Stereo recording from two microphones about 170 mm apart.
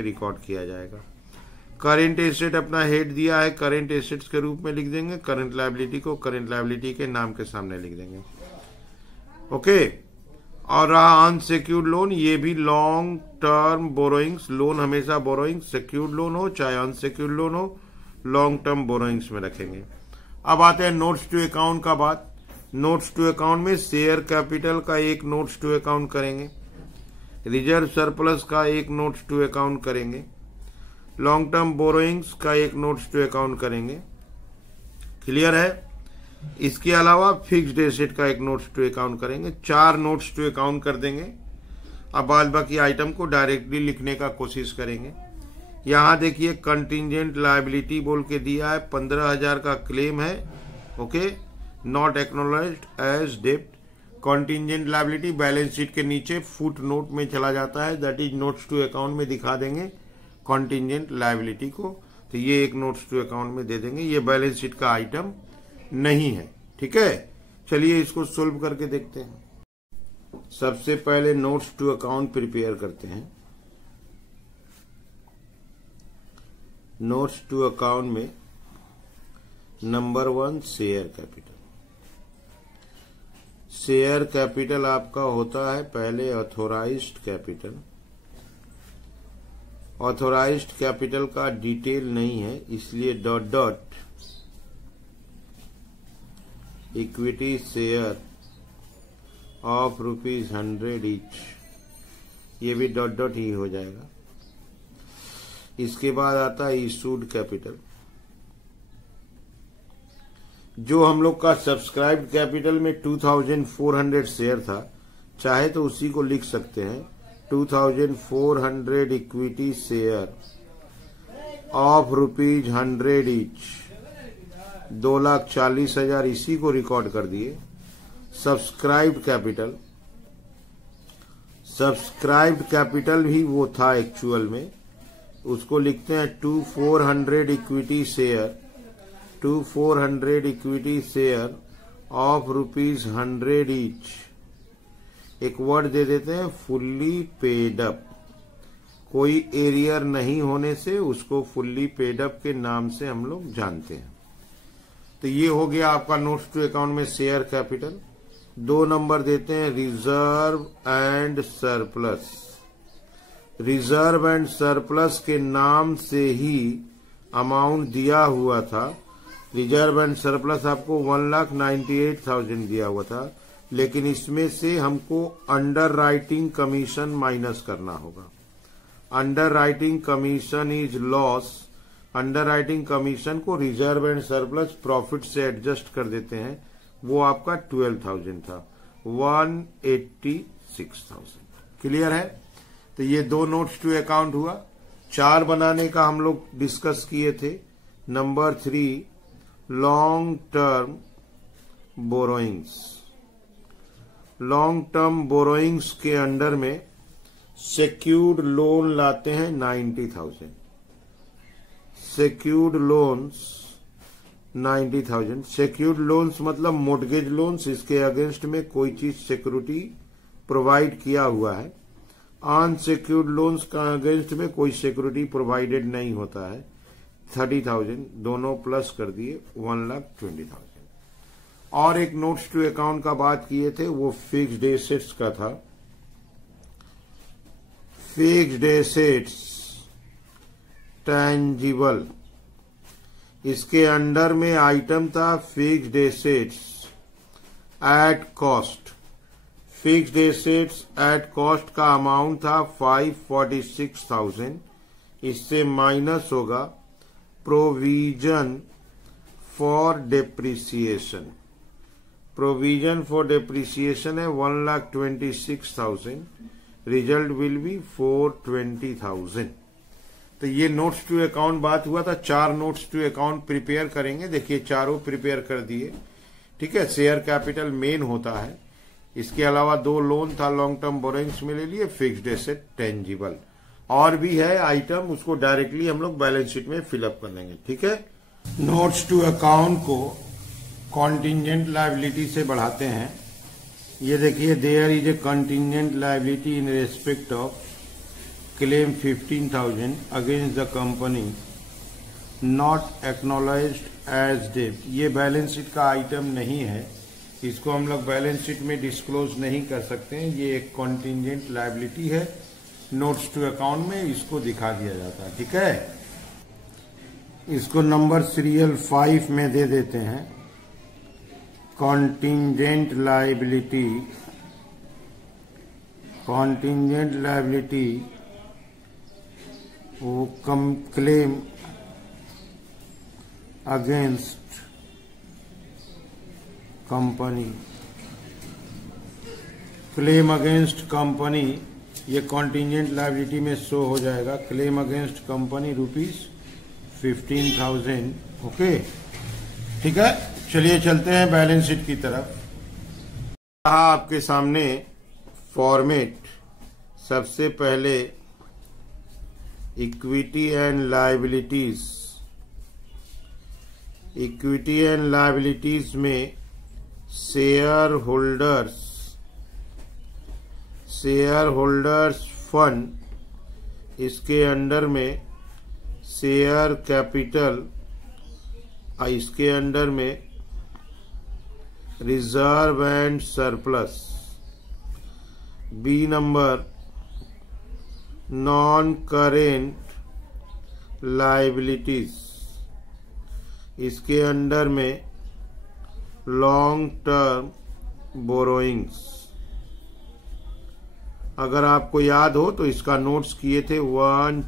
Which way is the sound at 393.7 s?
25° left (ahead or behind).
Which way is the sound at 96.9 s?
25° left (ahead or behind).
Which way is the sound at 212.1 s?
20° left (ahead or behind).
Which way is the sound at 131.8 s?
20° left (ahead or behind).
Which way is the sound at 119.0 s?
20° left (ahead or behind).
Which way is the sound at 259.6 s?
15° left (ahead or behind).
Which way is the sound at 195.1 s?
20° left (ahead or behind).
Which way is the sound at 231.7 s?
10° left (ahead or behind).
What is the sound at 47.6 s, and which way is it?
A man's voice, 5° left (ahead or behind).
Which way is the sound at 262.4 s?
25° left (ahead or behind).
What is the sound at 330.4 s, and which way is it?
Speech, 15° left (ahead or behind).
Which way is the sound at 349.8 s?
5° right (ahead or behind).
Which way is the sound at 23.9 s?
15° left (ahead or behind).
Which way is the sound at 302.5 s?
Centre (ahead or behind).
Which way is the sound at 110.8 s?
30° left (ahead or behind).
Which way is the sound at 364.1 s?
25° left (ahead or behind).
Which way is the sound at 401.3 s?
20° left (ahead or behind).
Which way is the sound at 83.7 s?
25° left (ahead or behind).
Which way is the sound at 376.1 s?
25° left (ahead or behind).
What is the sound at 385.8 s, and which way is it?
Speech, 25° left (ahead or behind).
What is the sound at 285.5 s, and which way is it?
Speech, 15° left (ahead or behind).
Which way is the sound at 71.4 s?
25° left (ahead or behind).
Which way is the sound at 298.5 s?
5° left (ahead or behind).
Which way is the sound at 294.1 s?
10° left (ahead or behind).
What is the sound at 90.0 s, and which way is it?
Speech, 25° left (ahead or behind).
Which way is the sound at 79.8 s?
25° left (ahead or behind).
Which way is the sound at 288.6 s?
Centre (ahead or behind).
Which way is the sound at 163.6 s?
20° left (ahead or behind).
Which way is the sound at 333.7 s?
15° left (ahead or behind).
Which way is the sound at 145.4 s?
20° left (ahead or behind).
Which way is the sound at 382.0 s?
20° left (ahead or behind).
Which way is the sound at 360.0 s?
25° left (ahead or behind).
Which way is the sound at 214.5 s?
15° left (ahead or behind).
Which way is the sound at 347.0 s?
5° left (ahead or behind).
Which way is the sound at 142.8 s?
20° left (ahead or behind).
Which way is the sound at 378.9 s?
25° left (ahead or behind).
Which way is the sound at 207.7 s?
35° left (ahead or behind).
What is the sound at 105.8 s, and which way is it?
Speech, 25° left (ahead or behind).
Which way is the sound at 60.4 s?
Centre (ahead or behind).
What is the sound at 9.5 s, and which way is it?
A man's voice, 10° left (ahead or behind).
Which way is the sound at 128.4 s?
25° left (ahead or behind).